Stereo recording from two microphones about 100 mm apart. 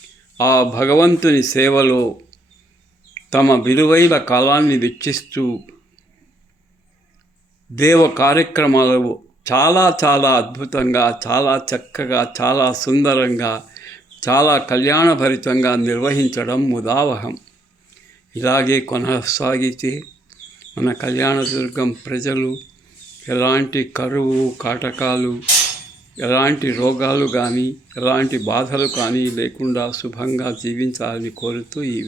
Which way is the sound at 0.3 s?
30° left (ahead or behind).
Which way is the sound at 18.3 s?
30° left (ahead or behind).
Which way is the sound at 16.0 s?
40° left (ahead or behind).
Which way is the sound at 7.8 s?
35° left (ahead or behind).